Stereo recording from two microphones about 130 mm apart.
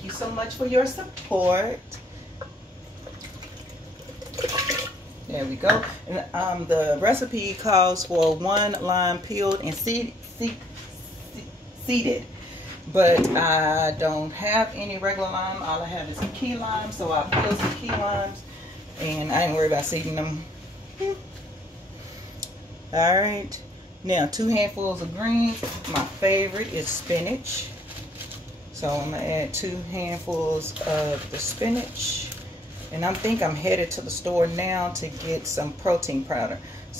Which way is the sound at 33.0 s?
20° right (ahead or behind).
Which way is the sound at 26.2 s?
15° right (ahead or behind).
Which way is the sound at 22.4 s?
30° right (ahead or behind).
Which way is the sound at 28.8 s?
20° right (ahead or behind).